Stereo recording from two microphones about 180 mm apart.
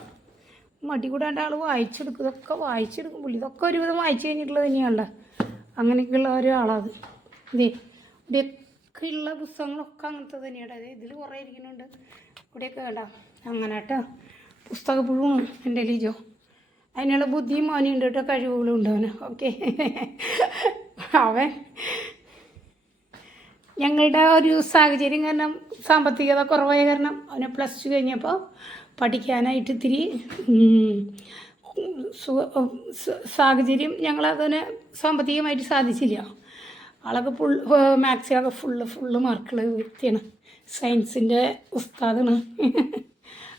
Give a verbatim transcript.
മടി കൂടാണ്ട് ആൾ വായിച്ചെടുക്കും. ഇതൊക്കെ വായിച്ചെടുക്കും പുള്ളി. ഇതൊക്കെ ഒരുവിധം വായിച്ചു കഴിഞ്ഞിട്ടുള്ളത് തന്നെയാണല്ലോ. അങ്ങനെയൊക്കെയുള്ള ഒരാളത്. ഇതേ ഇവിടെയൊക്കെ ഉള്ള പുസ്തകങ്ങളൊക്കെ അങ്ങനത്തെ തന്നെയാണ്. അതെ ഇതിൽ കുറേ ഇരിക്കുന്നുണ്ട്. ഇവിടെയൊക്കെ വേണ്ട അങ്ങനെ കേട്ടോ. പുസ്തക പുഴുവാണ് എൻ്റെ ലിജോ. അതിനുള്ള ബുദ്ധിയും മോനുണ്ട് കേട്ടോ, കഴിവുകളും ഉണ്ട് അവന്. ഓക്കെ, അവൻ ഞങ്ങളുടെ ഒരു സാഹചര്യം കാരണം, സാമ്പത്തികത കുറവായ കാരണം അവനെ പ്ലസ് ടു കഴിഞ്ഞപ്പോൾ പഠിക്കാനായിട്ട് ഇത്തിരി സാഹചര്യം ഞങ്ങളതിനെ സാമ്പത്തികമായിട്ട് സാധിച്ചില്ല. ആളൊക്കെ ഫുൾ മാത്സിലൊക്കെ ഫുള്ള് ഫുള്ള് മാർക്കുള്ള വ്യക്തിയാണ്. സയൻസിൻ്റെ ഉസ്താദാണ്.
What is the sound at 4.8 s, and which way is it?
A woman's voice, 10° left (ahead or behind).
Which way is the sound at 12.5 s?
15° left (ahead or behind).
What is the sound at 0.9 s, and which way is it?
A woman's voice, centre (ahead or behind).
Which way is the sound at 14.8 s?
Centre (ahead or behind).